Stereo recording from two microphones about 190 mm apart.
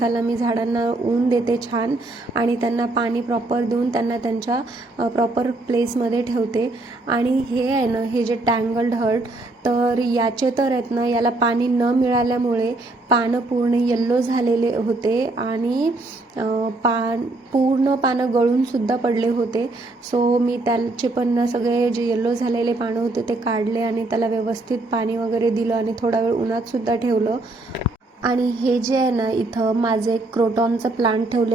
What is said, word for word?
त्याला मी झाडांना ऊन देते छान आणि त्यांना पाणी प्रॉपर देऊन त्यांना त्यांच्या प्रॉपर प्लेसमध्ये ठेवते. आणि हे आहे ना, हे जे टँगल्ड हर्ट, तर याचे तर आहेत ना, याला पाणी न मिळाल्यामुळे पानं पूर्ण येल्लो झालेले होते आणि पान पूर्ण पानं गळूनसुद्धा पडले होते. सो मी त्याचे पण सगळे जे येल्लो झालेले पानं होते ते काढले आणि त्याला व्यवस्थित पाणी वगैरे दिलं आणि थोडा वेळ उन्हातसुद्धा ठेवलं. आणि हे जे आहे ना, इथं माझे क्रोटॉनचं प्लांट ठेवले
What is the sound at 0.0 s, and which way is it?
A woman's voice, 20° right (ahead or behind).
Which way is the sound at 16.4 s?
20° right (ahead or behind).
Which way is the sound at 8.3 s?
20° right (ahead or behind).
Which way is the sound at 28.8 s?
15° right (ahead or behind).